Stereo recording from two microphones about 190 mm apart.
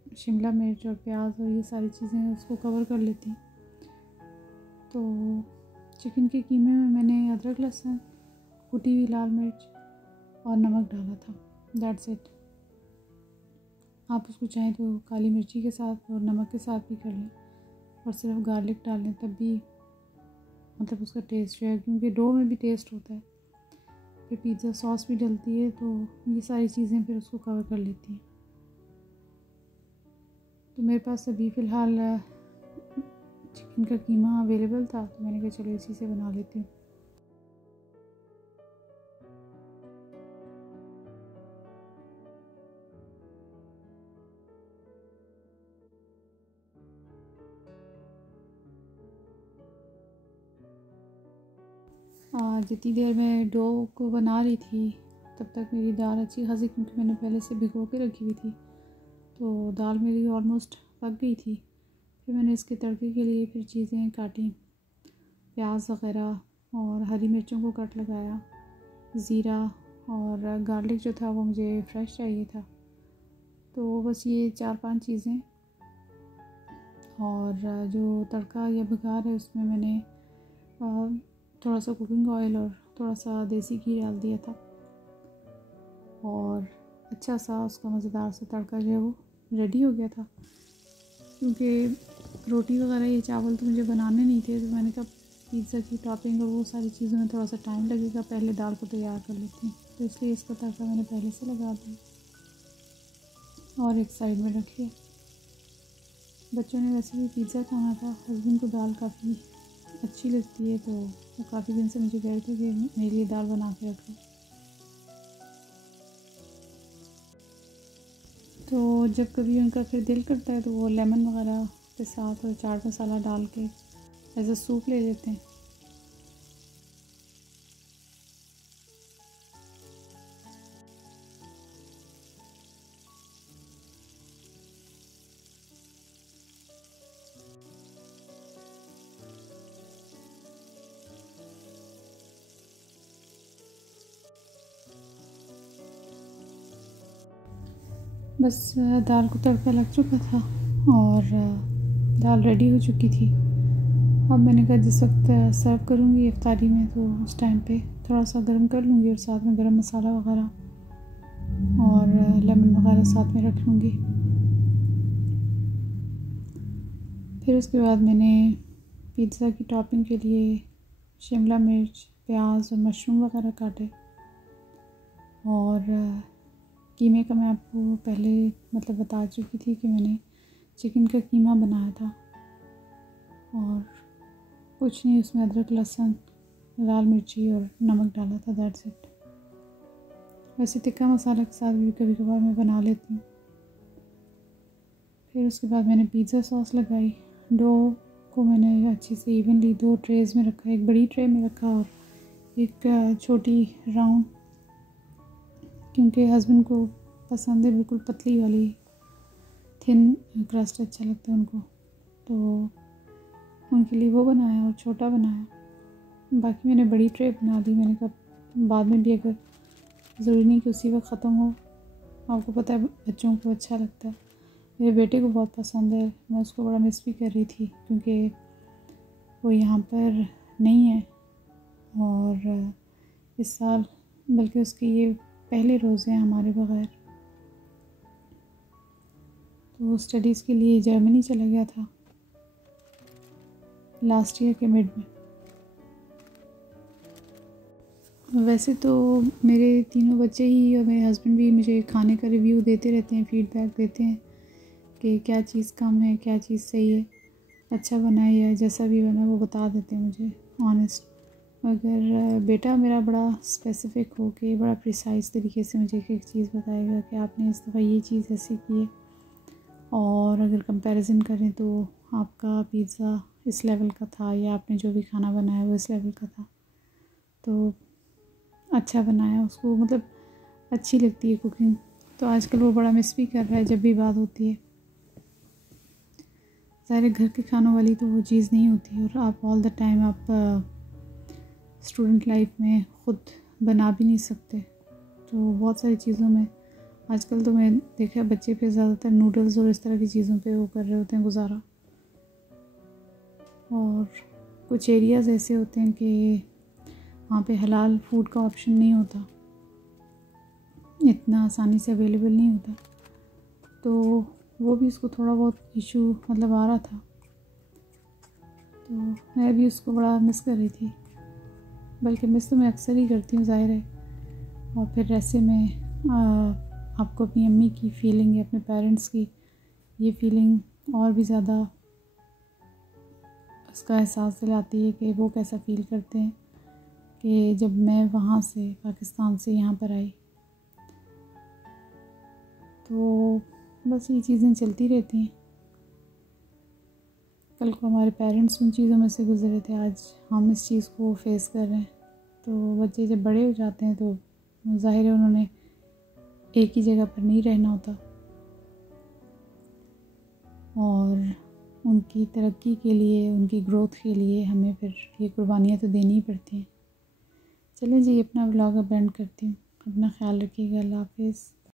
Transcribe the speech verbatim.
शिमला मिर्च और प्याज और ये सारी चीज़ें उसको कवर कर लेती हूँ। तो चिकन के कीमे में मैंने अदरक, लहसुन, कुटी हुई लाल मिर्च और नमक डाला था। That's it. आप उसको चाहें तो काली मिर्ची के साथ और नमक के साथ भी कर लें और सिर्फ गार्लिक डाल लें, तब भी मतलब उसका टेस्ट जो है, क्योंकि डो में भी टेस्ट होता है। फिर पिज़्ज़ा सॉस भी डलती है, तो ये सारी चीज़ें फिर उसको कवर कर लेती हैं। तो मेरे पास अभी फ़िलहाल चिकन का कीमा अवेलेबल था, तो मैंने कहा चलो इसी से बना लेती हूँ। जितनी देर मैं डो को बना रही थी तब तक मेरी दाल अच्छी खासी, क्योंकि मैंने पहले से भिगो के रखी हुई थी, तो दाल मेरी ऑलमोस्ट पक गई थी। फिर मैंने इसके तड़के के लिए फिर चीज़ें काटी, प्याज वग़ैरह और हरी मिर्चों को कट लगाया, ज़ीरा और गार्लिक जो था वो मुझे फ्रेश चाहिए था। तो बस ये चार पांच चीज़ें, और जो तड़का या बघार है उसमें मैंने आ, थोड़ा सा कुकिंग ऑयल और थोड़ा सा देसी घी डाल दिया था, और अच्छा सा उसका मज़ेदार सा तड़का जो है वो रेडी हो गया था। क्योंकि रोटी वगैरह ये चावल तो मुझे बनाने नहीं थे, तो मैंने कहा पिज़्ज़ा की टॉपिंग और वो सारी चीज़ों में थोड़ा सा टाइम लगेगा, पहले दाल को तैयार कर लेती हूँ। तो इसलिए इसका तड़का मैंने पहले से लगा दिया और एक साइड में रख लिया। बच्चों ने वैसे भी पिज़्ज़ा खाना था, हस्बैंड को दाल काफ़ी अच्छी लगती है, तो वो काफ़ी दिन से मुझे कह रहे थे कि मेरे लिए दाल बना के रखो। तो जब कभी उनका फिर दिल करता है तो वो लेमन वगैरह के साथ और चाट मसाला डाल के एज अ सूप ले लेते हैं। बस दाल को तड़का लग चुका था और दाल रेडी हो चुकी थी। अब मैंने कहा जिस वक्त सर्व करूँगी इफ्तारी में, तो उस टाइम पे थोड़ा सा गर्म कर लूँगी और साथ में गरम मसाला वगैरह और लेमन वगैरह साथ में रख लूँगी। फिर उसके बाद मैंने पिज़्ज़ा की टॉपिंग के लिए शिमला मिर्च, प्याज और मशरूम वगैरह काटे, और कीमे का मैं आपको पहले मतलब बता चुकी थी कि मैंने चिकन का कीमा बनाया था, और कुछ नहीं, उसमें अदरक, लहसुन, लाल मिर्ची और नमक डाला था। That's it. वैसे टिक्का मसाला के साथ भी कभी कभार मैं बना लेती हूँ। फिर उसके बाद मैंने पिज़्ज़ा सॉस लगाई। डो को मैंने अच्छे से इवनली दो ट्रेज़ में रखा, एक बड़ी ट्रे में रखा और एक छोटी राउंड, क्योंकि हस्बैंड को पसंद है बिल्कुल पतली वाली थिन क्रस्ट अच्छा लगता है उनको, तो उनके लिए वो बनाया और छोटा बनाया। बाकी मैंने बड़ी ट्रे बना दी। मैंने कहा बाद में भी अगर ज़रूरी नहीं कि उसी वक्त ख़त्म हो, आपको पता है बच्चों को अच्छा लगता है। मेरे बेटे को बहुत पसंद है, मैं उसको बड़ा मिस भी कर रही थी क्योंकि वो यहाँ पर नहीं है और इस साल बल्कि उसके ये पहले रोज़े हैं हमारे बग़ैर। तो वो स्टडीज़ के लिए जर्मनी चला गया था लास्ट ईयर के मिड में। वैसे तो मेरे तीनों बच्चे ही और मेरे हस्बैंड भी मुझे खाने का रिव्यू देते रहते हैं, फ़ीडबैक देते हैं कि क्या चीज़ कम है, क्या चीज़ सही है, अच्छा बना है या जैसा भी बना वो बता देते हैं मुझे ऑनेस्ट। अगर बेटा मेरा बड़ा स्पेसिफ़िक हो के बड़ा प्रिसाइज तरीके से मुझे एक एक चीज़ बताएगा कि आपने इस दफ़ा ये चीज़ ऐसे की है, और अगर कंपैरिजन करें तो आपका पिज़्ज़ा इस लेवल का था या आपने जो भी खाना बनाया वो इस लेवल का था, तो अच्छा बनाया। उसको मतलब अच्छी लगती है कुकिंग, तो आजकल वो बड़ा मिस भी कर रहा है जब भी बात होती है। ज़ाहिर घर के खानों वाली तो वो चीज़ नहीं होती, और आप ऑल द टाइम आप स्टूडेंट लाइफ में ख़ुद बना भी नहीं सकते, तो बहुत सारी चीज़ों में आजकल तो मैं देखा बच्चे पे ज़्यादातर नूडल्स और इस तरह की चीज़ों पे वो कर रहे होते हैं गुजारा। और कुछ एरियाज़ ऐसे होते हैं कि वहाँ पे हलाल फूड का ऑप्शन नहीं होता, इतना आसानी से अवेलेबल नहीं होता, तो वो भी उसको थोड़ा बहुत इशू मतलब आ रहा था। तो मैं भी उसको बड़ा मिस कर रही थी, बल्कि मिस तो मैं अक्सर ही करती हूँ ज़ाहिर है। और फिर ऐसे में आ, आपको अपनी अम्मी की फ़ीलिंग या अपने पेरेंट्स की ये फ़ीलिंग और भी ज़्यादा उसका एहसास दिलाती है कि वो कैसा फ़ील करते हैं कि जब मैं वहाँ से पाकिस्तान से यहाँ पर आई। तो बस ये चीज़ें चलती रहती हैं। कल को हमारे पेरेंट्स उन चीज़ों में से गुजरे थे, आज हम इस चीज़ को फेस कर रहे हैं। तो बच्चे जब बड़े हो जाते हैं तो ज़ाहिर है उन्होंने एक ही जगह पर नहीं रहना होता, और उनकी तरक्की के लिए, उनकी ग्रोथ के लिए हमें फिर ये कुर्बानियाँ तो देनी ही पड़ती हैं। चलें जी, अपना व्लॉग अब एंड करती हूँ। अपना ख्याल रखिएगा। अल्लाह हाफ़िज़।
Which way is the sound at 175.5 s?
35° right (ahead or behind).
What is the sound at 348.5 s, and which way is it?
Speech, 30° right (ahead or behind).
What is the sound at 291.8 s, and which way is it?
A woman's voice, 35° right (ahead or behind).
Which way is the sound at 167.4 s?
30° right (ahead or behind).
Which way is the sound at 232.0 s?
40° right (ahead or behind).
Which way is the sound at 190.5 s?
35° right (ahead or behind).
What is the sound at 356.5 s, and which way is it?
Speech, 30° right (ahead or behind).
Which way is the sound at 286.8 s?
35° right (ahead or behind).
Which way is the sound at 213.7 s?
35° right (ahead or behind).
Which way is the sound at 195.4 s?
35° right (ahead or behind).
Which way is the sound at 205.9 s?
35° right (ahead or behind).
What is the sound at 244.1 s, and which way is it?
Speech, 35° right (ahead or behind).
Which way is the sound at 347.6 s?
30° right (ahead or behind).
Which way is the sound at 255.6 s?
40° right (ahead or behind).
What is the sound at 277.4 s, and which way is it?
Speech, 30° right (ahead or behind).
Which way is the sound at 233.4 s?
40° right (ahead or behind).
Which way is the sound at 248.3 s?
35° right (ahead or behind).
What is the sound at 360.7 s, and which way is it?
Speech, 35° right (ahead or behind).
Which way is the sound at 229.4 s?
40° right (ahead or behind).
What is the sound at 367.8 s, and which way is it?
Speech, 35° right (ahead or behind).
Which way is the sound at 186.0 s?
25° right (ahead or behind).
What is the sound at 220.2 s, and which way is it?
Speech, 30° right (ahead or behind).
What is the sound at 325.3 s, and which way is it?
A woman's voice, 30° right (ahead or behind).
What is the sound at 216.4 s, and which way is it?
Speech, 30° right (ahead or behind).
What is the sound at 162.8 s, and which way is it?
A woman's voice, 35° right (ahead or behind).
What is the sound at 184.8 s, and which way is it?
Speech, 25° right (ahead or behind).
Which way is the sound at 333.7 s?
25° right (ahead or behind).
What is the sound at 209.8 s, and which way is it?
A woman's voice, 35° right (ahead or behind).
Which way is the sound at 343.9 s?
30° right (ahead or behind).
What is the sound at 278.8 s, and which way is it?
A woman's voice, 30° right (ahead or behind).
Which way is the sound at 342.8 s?
35° right (ahead or behind).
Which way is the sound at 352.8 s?
30° right (ahead or behind).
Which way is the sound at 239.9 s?
35° right (ahead or behind).